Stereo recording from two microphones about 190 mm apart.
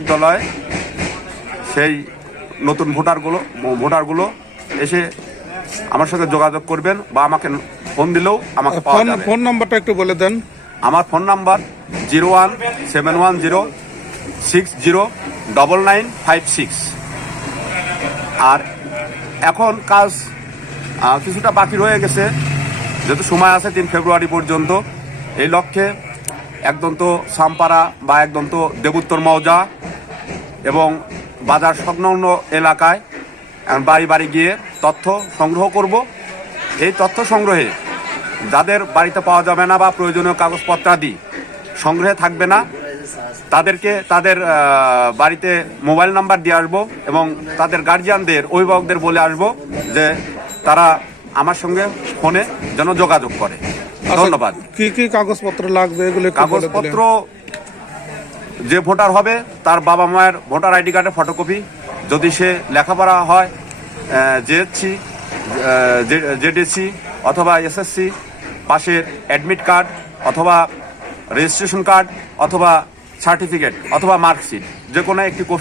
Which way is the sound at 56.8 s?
5° right (ahead or behind).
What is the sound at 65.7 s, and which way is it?
A man's voice, 10° right (ahead or behind).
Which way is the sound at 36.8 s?
15° right (ahead or behind).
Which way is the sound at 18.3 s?
15° right (ahead or behind).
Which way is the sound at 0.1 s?
10° right (ahead or behind).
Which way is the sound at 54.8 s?
Centre (ahead or behind).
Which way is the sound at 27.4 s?
20° right (ahead or behind).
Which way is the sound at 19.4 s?
10° right (ahead or behind).